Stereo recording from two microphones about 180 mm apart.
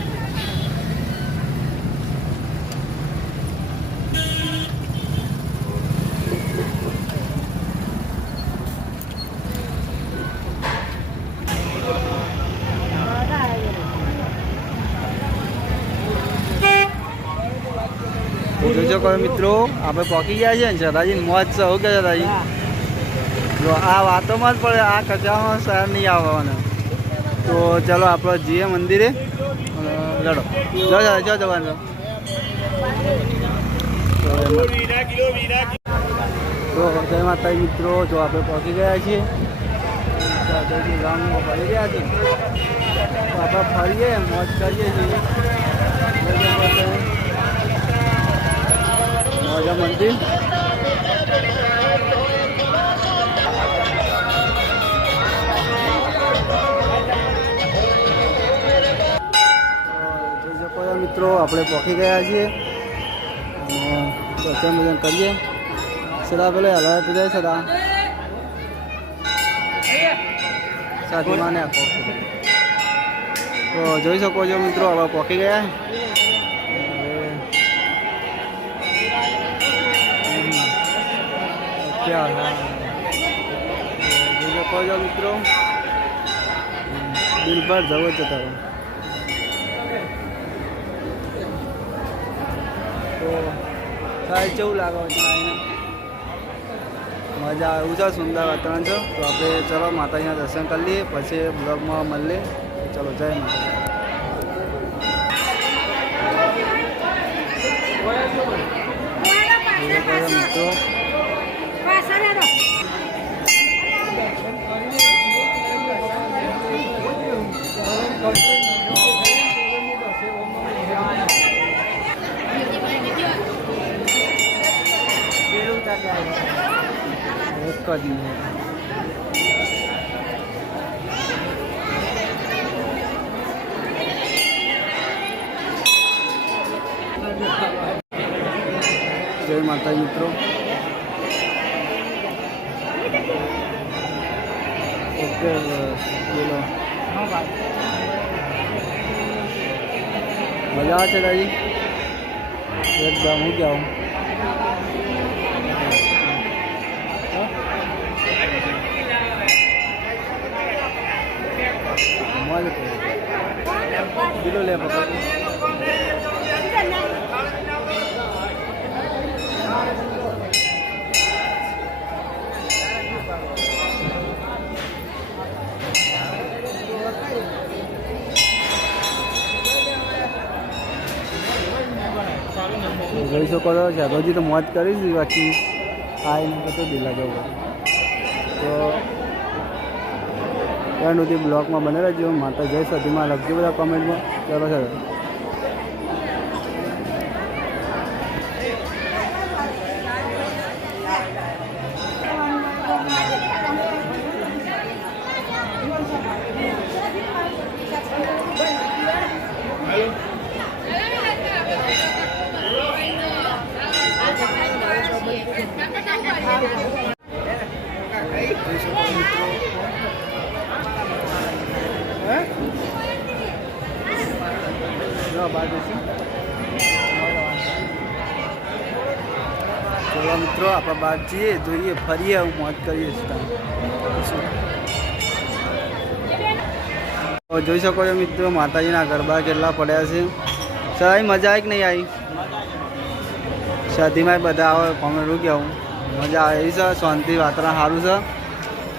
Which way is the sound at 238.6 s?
Centre (ahead or behind).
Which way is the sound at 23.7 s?
Centre (ahead or behind).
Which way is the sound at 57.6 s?
60° left (ahead or behind).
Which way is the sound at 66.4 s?
35° right (ahead or behind).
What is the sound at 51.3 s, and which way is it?
Vehicle, 50° left (ahead or behind).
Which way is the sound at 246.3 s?
Centre (ahead or behind).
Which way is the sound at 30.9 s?
5° left (ahead or behind).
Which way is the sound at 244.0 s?
5° left (ahead or behind).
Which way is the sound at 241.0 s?
5° left (ahead or behind).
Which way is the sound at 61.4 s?
15° right (ahead or behind).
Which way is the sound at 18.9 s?
5° left (ahead or behind).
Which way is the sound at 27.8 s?
5° left (ahead or behind).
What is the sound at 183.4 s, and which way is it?
Speech, 15° left (ahead or behind).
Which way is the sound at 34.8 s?
55° left (ahead or behind).